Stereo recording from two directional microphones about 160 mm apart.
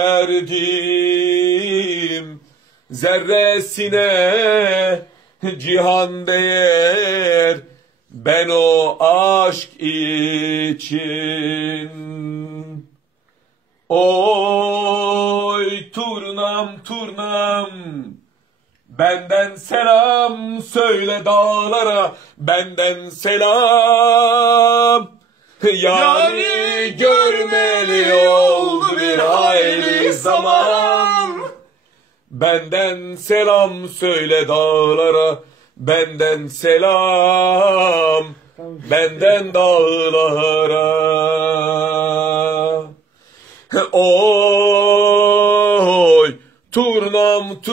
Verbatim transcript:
Erdim zerresine cihan değer ben o aşk için. Oy turnam turnam, benden selam söyle dağlara, benden selam. Yani görmeli oldu bir hayli zaman. Benden selam söyle dağlara, benden selam, benden dağlara. Oy turnam turnam.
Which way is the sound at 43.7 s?
20° left (ahead or behind).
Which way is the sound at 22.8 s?
25° left (ahead or behind).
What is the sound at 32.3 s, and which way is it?
Speech, 20° left (ahead or behind).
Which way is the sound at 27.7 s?
25° left (ahead or behind).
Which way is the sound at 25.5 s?
20° left (ahead or behind).